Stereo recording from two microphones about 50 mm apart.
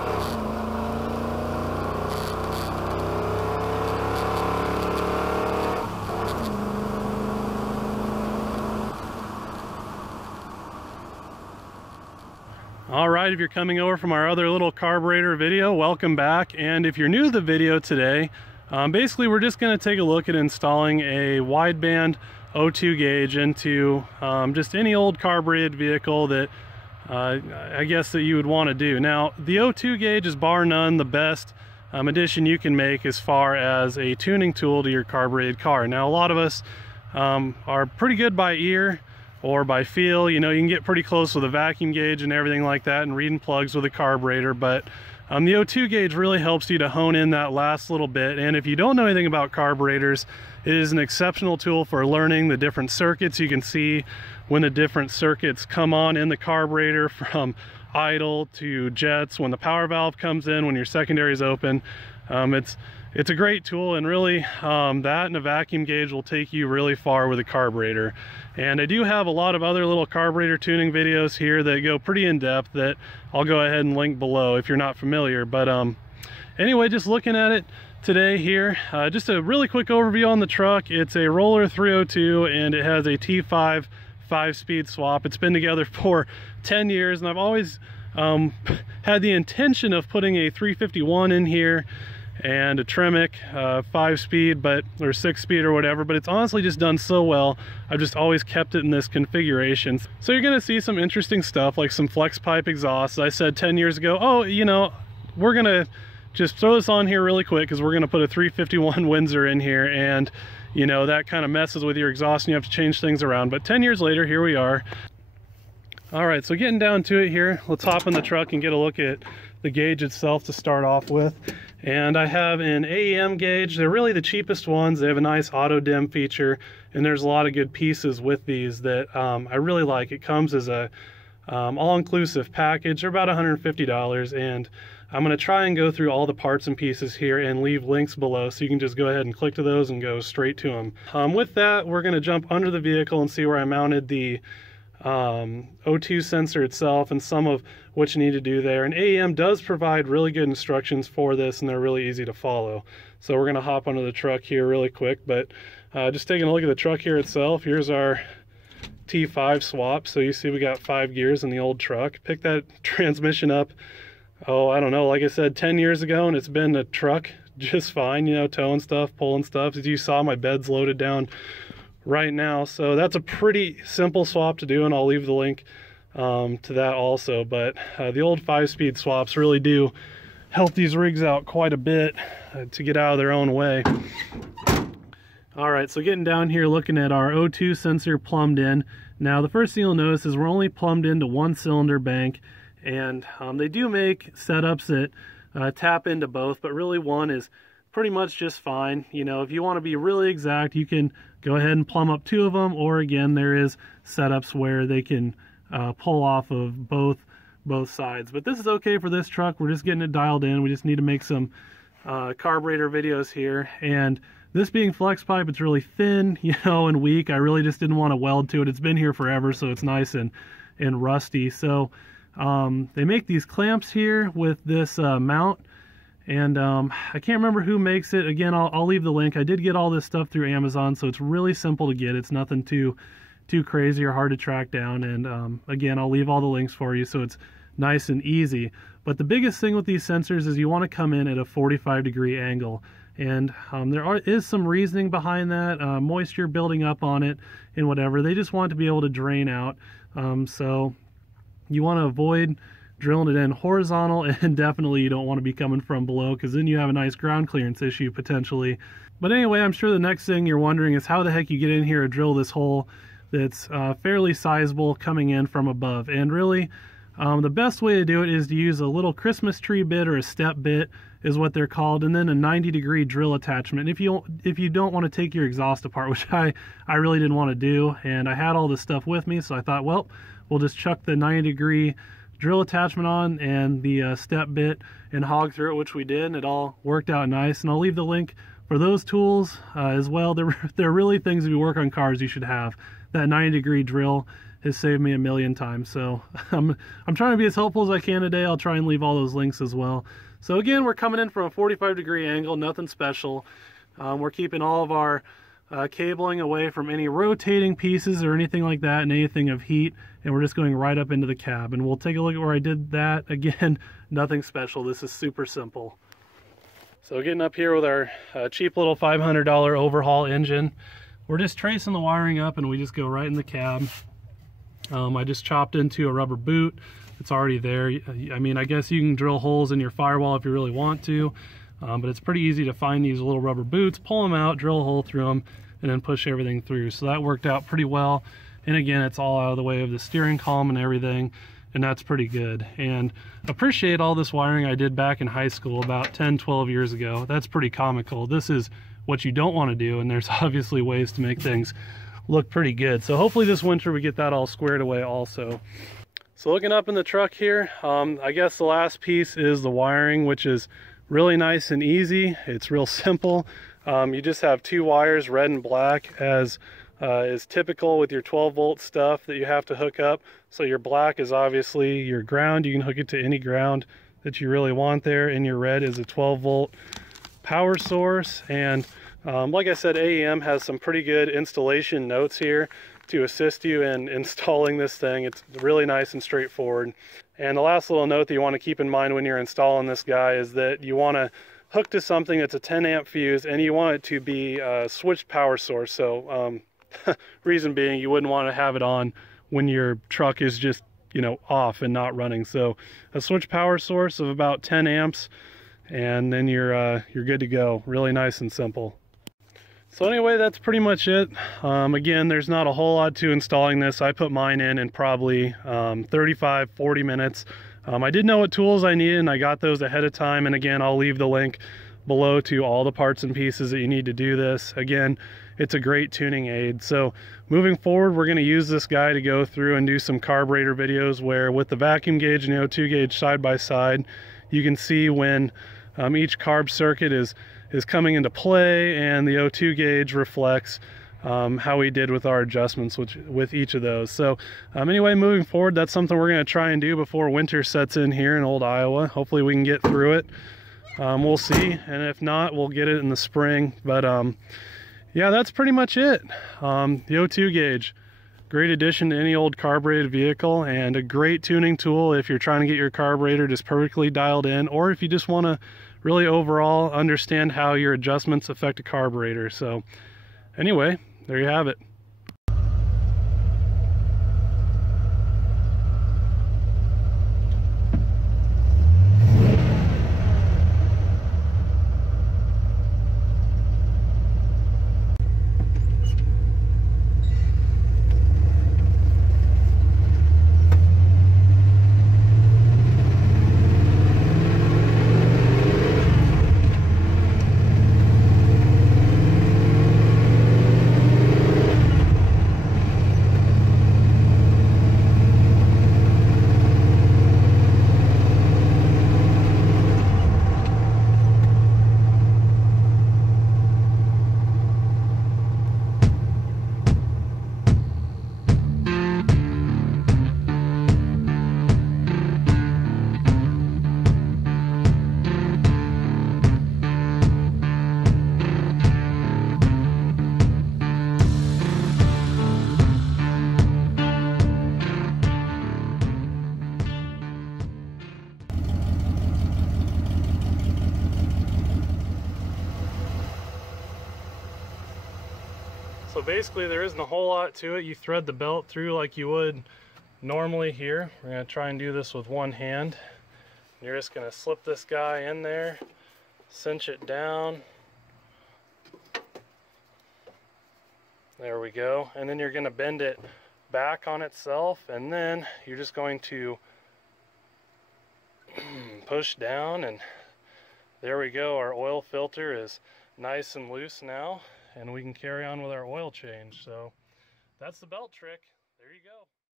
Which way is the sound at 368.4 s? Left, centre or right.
Right.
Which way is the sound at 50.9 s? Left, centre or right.
Right.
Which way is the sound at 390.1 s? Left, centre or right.
Right.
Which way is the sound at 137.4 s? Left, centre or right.
Centre.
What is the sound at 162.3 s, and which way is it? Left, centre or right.
Speech, centre.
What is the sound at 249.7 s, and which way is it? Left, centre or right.
Speech, centre.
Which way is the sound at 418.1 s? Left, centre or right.
Right.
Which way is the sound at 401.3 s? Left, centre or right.
Centre.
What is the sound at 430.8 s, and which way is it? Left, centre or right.
Speech, right.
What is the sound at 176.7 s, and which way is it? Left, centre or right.
Speech, centre.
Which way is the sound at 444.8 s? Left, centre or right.
Right.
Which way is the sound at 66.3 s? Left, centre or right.
Centre.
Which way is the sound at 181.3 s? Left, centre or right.
Right.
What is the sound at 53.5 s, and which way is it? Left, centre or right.
Speech, right.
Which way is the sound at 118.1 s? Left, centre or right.
Centre.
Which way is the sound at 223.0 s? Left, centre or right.
Right.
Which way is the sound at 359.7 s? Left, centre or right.
Centre.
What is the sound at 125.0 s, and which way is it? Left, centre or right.
Speech, centre.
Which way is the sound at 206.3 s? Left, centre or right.
Right.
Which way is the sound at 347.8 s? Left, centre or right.
Centre.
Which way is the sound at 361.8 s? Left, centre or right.
Right.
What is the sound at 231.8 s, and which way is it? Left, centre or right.
Speech, right.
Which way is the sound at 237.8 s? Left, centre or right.
Centre.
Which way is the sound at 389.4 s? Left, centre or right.
Right.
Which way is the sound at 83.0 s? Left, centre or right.
Right.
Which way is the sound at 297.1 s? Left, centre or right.
Right.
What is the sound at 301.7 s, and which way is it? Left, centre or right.
Speech, right.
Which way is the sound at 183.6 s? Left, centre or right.
Right.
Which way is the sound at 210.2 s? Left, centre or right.
Centre.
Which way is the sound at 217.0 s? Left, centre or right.
Right.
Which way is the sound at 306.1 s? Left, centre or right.
Right.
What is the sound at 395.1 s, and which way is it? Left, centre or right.
Speech, right.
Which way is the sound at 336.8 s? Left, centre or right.
Centre.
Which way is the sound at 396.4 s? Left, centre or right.
Right.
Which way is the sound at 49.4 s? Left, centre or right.
Centre.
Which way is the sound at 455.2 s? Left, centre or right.
Right.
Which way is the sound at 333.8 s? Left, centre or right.
Right.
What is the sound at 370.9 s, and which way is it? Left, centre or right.
Speech, right.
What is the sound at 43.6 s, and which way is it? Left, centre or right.
Speech, right.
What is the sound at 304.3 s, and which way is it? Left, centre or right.
Speech, centre.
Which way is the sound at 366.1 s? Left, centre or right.
Right.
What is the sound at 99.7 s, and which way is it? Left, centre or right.
Speech, right.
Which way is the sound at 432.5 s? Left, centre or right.
Centre.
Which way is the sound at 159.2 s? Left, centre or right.
Centre.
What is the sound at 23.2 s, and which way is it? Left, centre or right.
Speech, right.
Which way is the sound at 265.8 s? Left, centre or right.
Centre.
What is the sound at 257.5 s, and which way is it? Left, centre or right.
Speech, right.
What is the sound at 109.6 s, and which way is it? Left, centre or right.
Speech, right.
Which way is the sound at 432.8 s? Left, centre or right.
Right.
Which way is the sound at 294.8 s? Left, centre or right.
Centre.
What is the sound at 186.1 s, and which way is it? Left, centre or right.
Speech, right.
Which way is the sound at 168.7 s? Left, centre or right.
Right.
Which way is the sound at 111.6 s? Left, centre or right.
Right.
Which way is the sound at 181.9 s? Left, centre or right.
Right.